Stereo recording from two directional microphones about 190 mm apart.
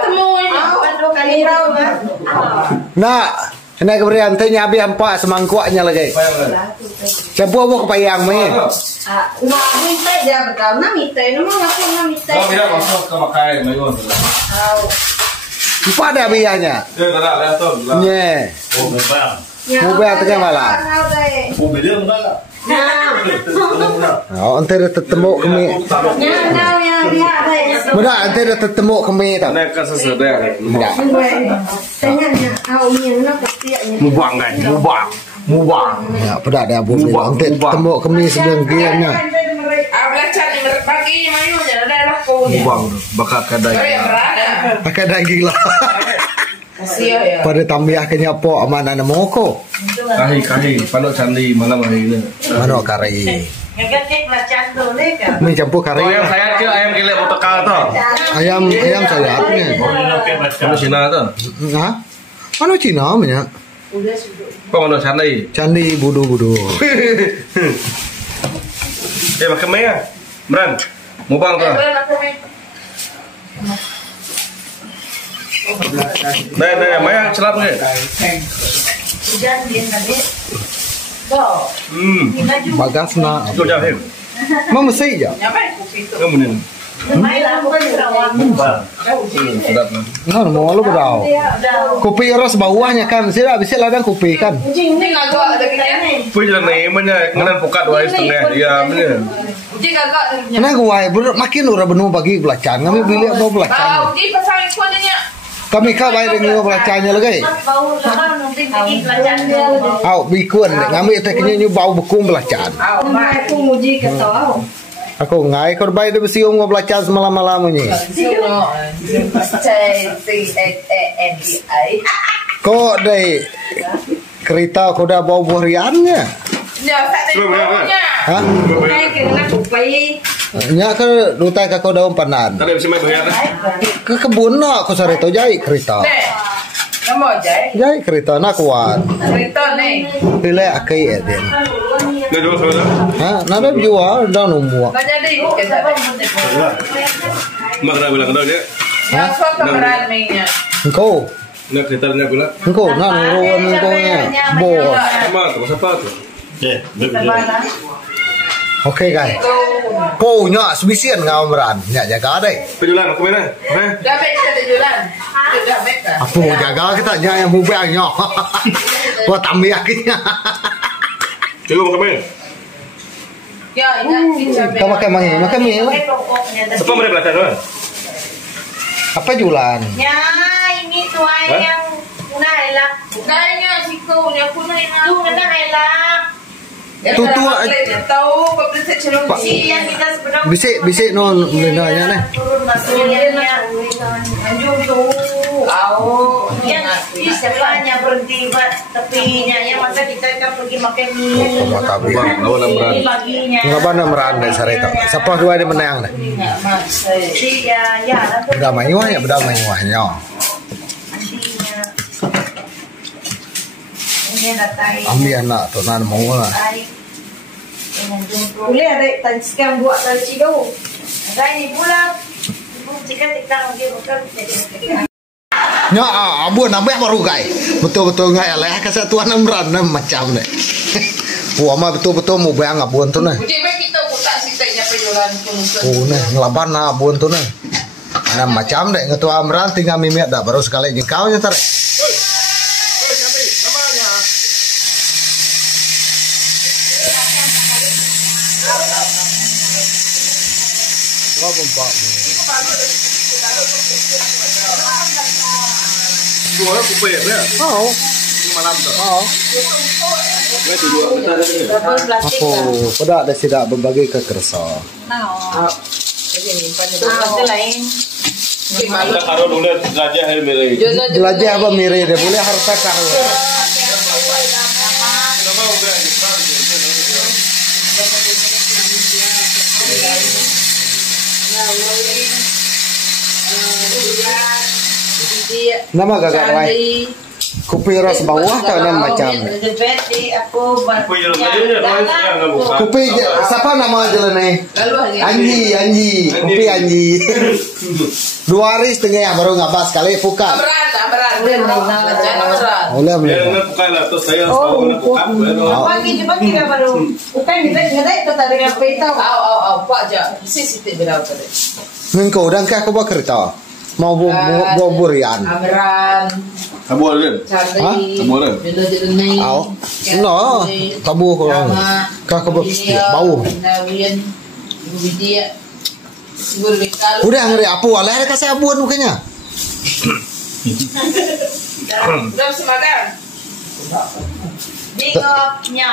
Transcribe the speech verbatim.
Nak, kena keberian tanya abi ampak semangkuknya lagi. Siapa mau kepayang ni? Ah, nak minta dia betul, nak minta, nama aku nak minta. Oh, dia masuk ke makai, macam tu. Apa ada biayanya? Dia tak ada, dia tu. Nye. Oh, berapa? Berapa tengah malam? Oh, beda malam. Oh, nanti dia tertemu kami. Mudah, nanti dia tertemu kami tak? Nak kasih sedar. Mudah. Tengahnya, awak yang nak ketiaknya. Mubang kan, mubang, mubang. Ya, pada ada abu bilang. Nanti tertemu kami sedang giatnya. Belajar ni berbagi mayunya adalah kau. Mubang, bakal kadang. Bakal daging lah. Pada tambiah kenyapo amanah namo ko. Kahi kahi, pano candi malam hari ni. Mano kari. Ngekek belajar tu ni kan. Ni campur kari. Ayam sayat ke ayam gile potokal tu? Ayam ayam sayat ni. Mano Cina tu? Ha? Mano Cina punya? Kau mano candi? Candi budu budu. Eh makan mai ah? Meran. Mubang tu. Đây đây mấy celap ni. Hujan dia tadi. Go. Hmm. Bagas na. Go jauh ni. Mau mesti je. Apa kopi tu? Kamu ni. Mai lah bukan rawan. Sedap ni. Nah, mau lu berau. Kopi ros bawahnya kan. Saya bisa ladang kopi kan. Kucing ni agak ada ni. Kopi jalan ni mana nganan pokat dua setengah. Ya mana. Kucing agak. Mana gua makin orang benuh bagi belacan. Kami beli apa belacan? Bau di pasar ikut ni. Kami kau bayar dengan belacanya lagi. Au bikun, ngambil teknya ni bau bekum belacan. Aku muji kata. Aku ngai kau bayar dia bersiung ngau belacan semalam malam ni. Kau dai kereta kau dah bau buahriannya. Ya, tak ada. Hah? Ngai kena kopi. Nya ke dutai ka kau daun panan. Tadi mesti mai bayar. Ke kebun nak kau sare to jai kereta. Kamu jai? Jai kereta nak kuat. Kereta ni. Pilih akai ada. Nak jual sana? Ha, nak jual dah nombor. Nak jadi ke tak? Mak nak bilang dah dia. Ha? Kameran mainnya. Engkau. Nak kereta nak pula. Engkau nak nuruan engkau nya. Bos. Sama tu siapa tu? Eh, okey guys. Kau nyak sebisian ngau meran, nyak jaga deh. Penjualan ke mana? Eh? Dah baik kita penjualan. Dah baik dah. Apa jaga kita nyak yang mubang nyak. Gua tambah yakinnya. Cuba makan mana? Ya, ingat. Kau makan mana? Makan mana? Apa mereka belajar tu? Apa jualan? Ya, ini tuai yang punah elak. Bukannya si kau yang punah elak. Tu punah elak. Tu tu tahu public celung si yang kita sebenarnya bisik-bisik no lendanya nih. Anjung tuh. Oh, yang istilahnya berhenti tepinya ya masa kita kan pergi makan mie. Makabi lawan berani. Ngapa na meranda sareta. Siapa dua di menang nih? Iya, ya. Berdamai wah ya, berdamai wahnya. Ambil anak tu nan mau lah. Boleh ada tansikan buat tansi kau. Ada ini pula. Jika kita lagi bukan jadi. Nya abu nambah baru guys. Betul-betul ngai leh kesatuan amran macam deh. Puan mah betul-betul mau bayang abun tu nih. Kita utak sitanya penjualan tu. Oh nih ngelaban abun tu nih. Nah macam deh ngetua amran tinggal mimik dah baru sekali jengkau nya tarik. Kau bumpak ni. Dua orang kupet ya? Oh. Malam tu. Oh. Apa? Pada ada tidak berbagi kekerasa. Nah. Jadi ni pada ada lain. Kita karo dulu jelajah hari miri. Jelajah apa miri dia boleh harta karo. Nama gagak lain. Kopi ras bawah tanam macam. Kopi siapa nama jalan ni? Anji, Anji, kopi Anji. Dua hari setengah baru ngabas sekali pukat. Oleh boleh. Oh, pagi cuma kita baru. Bukan kita kita tertarik apa itu? Aw aw aw pak je. Sisi tidak berapa tadi. Engkau dan kau bawa kereta. Mau bawa burian. Amran. Tabu kan? Hah? Tabu kan? Aw. No. Tabu kau. Kau kau bau. Udah ngeri apa? Alah kasih abuan mukanya. Udah semangat. Bingoknya.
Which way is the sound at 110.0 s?
Centre (ahead or behind).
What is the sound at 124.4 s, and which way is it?
A man's voice, 15° right (ahead or behind).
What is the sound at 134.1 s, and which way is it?
A man's voice, 25° right (ahead or behind).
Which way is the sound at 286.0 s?
10° right (ahead or behind).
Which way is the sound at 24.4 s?
10° right (ahead or behind).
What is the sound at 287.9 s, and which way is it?
Speech, 10° right (ahead or behind).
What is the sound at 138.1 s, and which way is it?
A man's voice, 20° right (ahead or behind).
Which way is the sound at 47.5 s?
15° right (ahead or behind).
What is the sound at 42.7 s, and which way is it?
Speech, centre (ahead or behind).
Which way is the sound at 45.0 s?
10° right (ahead or behind).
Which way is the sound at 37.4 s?
10° right (ahead or behind).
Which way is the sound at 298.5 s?
15° right (ahead or behind).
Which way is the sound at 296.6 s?
15° right (ahead or behind).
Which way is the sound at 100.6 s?
Centre (ahead or behind).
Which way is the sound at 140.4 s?
15° right (ahead or behind).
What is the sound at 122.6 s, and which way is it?
A man's voice, 20° right (ahead or behind).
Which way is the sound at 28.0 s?
20° right (ahead or behind).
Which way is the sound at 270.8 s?
10° right (ahead or behind).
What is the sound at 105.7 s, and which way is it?
Speech, centre (ahead or behind).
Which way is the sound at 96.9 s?
Centre (ahead or behind).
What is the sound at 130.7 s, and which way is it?
A man's voice, 25° right (ahead or behind).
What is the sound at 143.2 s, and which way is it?
A man's voice, 25° right (ahead or behind).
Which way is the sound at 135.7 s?
15° right (ahead or behind).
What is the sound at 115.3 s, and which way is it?
A man's voice, 15° right (ahead or behind).